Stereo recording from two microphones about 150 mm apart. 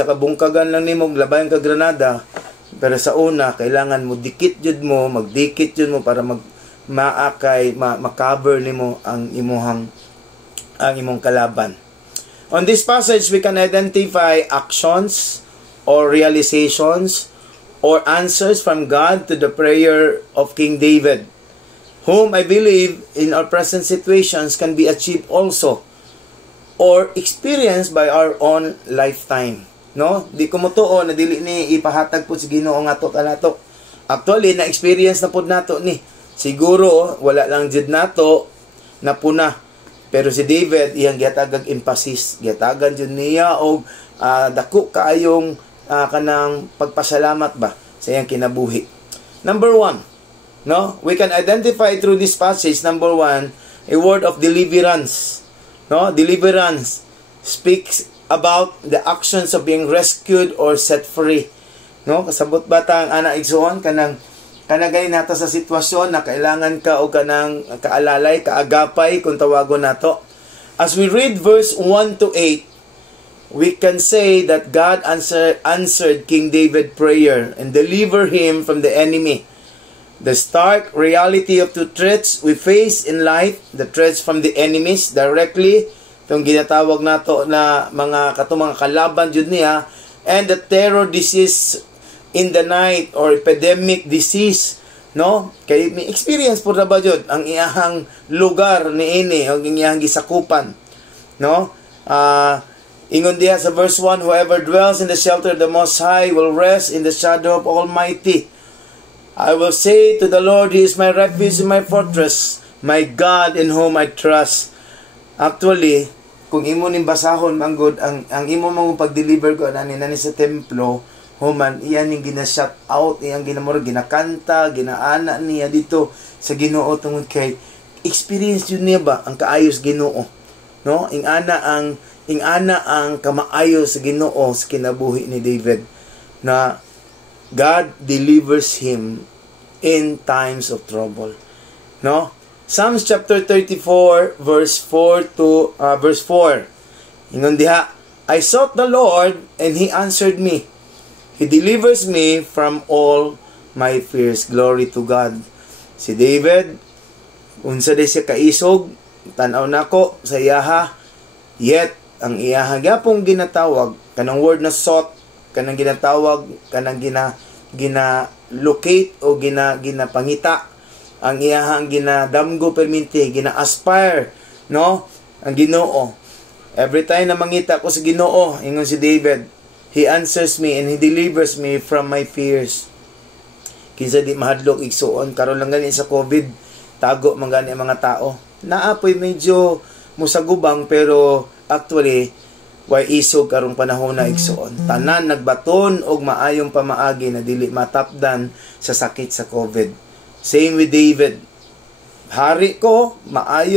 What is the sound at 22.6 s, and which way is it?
Speech, 10° right (ahead or behind).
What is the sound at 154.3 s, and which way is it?
Speech, 10° right (ahead or behind).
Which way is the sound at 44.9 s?
10° right (ahead or behind).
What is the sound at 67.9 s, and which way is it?
Speech, 10° right (ahead or behind).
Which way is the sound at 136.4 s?
10° right (ahead or behind).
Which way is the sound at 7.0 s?
10° right (ahead or behind).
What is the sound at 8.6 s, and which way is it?
Speech, 10° right (ahead or behind).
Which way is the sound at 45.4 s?
10° right (ahead or behind).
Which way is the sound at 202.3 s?
10° right (ahead or behind).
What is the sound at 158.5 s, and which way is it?
A man's voice, 10° right (ahead or behind).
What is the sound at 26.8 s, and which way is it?
Speech, 10° right (ahead or behind).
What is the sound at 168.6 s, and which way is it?
A man's voice, 10° right (ahead or behind).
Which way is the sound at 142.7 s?
10° right (ahead or behind).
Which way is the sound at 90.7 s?
10° right (ahead or behind).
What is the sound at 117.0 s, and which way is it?
Speech, 10° right (ahead or behind).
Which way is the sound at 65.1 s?
10° right (ahead or behind).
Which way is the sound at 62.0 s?
10° right (ahead or behind).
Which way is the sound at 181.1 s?
15° right (ahead or behind).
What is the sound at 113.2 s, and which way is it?
Speech, 10° right (ahead or behind).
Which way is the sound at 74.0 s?
10° right (ahead or behind).